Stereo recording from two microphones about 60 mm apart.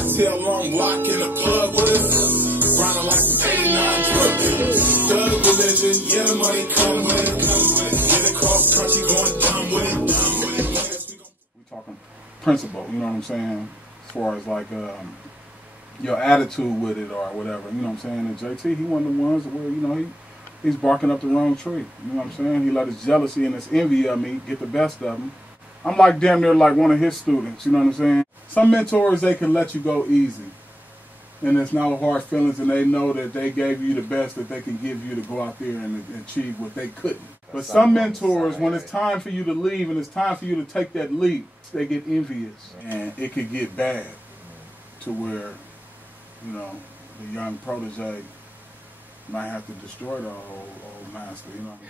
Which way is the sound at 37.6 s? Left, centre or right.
Centre.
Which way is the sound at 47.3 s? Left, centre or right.
Centre.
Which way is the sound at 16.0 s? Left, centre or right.
Centre.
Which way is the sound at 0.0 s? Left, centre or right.
Right.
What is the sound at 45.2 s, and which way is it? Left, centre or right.
Speech, centre.